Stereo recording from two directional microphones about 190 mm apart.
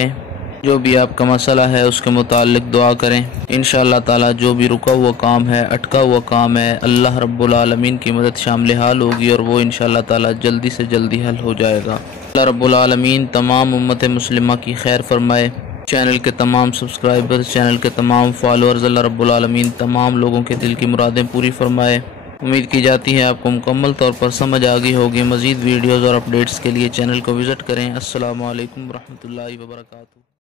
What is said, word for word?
जो भी आपका मसला है उसके मुतालिक दुआ करें। इंशाअल्लाह ताला जो भी रुका हुआ काम है, अटका हुआ काम है, अल्लाह रब्बुल आलमीन की मदद शामिल हाल होगी और वो इंशाअल्लाह ताला जल्दी से जल्दी हल हो जाएगा। अल्लाह रब्बुल आलमीन तमाम उम्मत मुस्लिमा की खैर फरमाए। चैनल के तमाम सब्सक्राइबर्स, चैनल के तमाम फॉलोअर्स, अल्लाह रब्बुल आलमीन तमाम लोगों के दिल की मुरादें पूरी फरमाए। उम्मीद की जाती है आपको मुकम्मल तौर पर समझ आ गई होगी। मज़ीद वीडियोज़ और अपडेट्स के लिए चैनल को विज़िट करें। अस्सलामु अलैकुम रहमतुल्लाहि व बरकातुहू।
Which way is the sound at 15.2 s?
25° left (ahead or behind).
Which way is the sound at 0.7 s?
30° left (ahead or behind).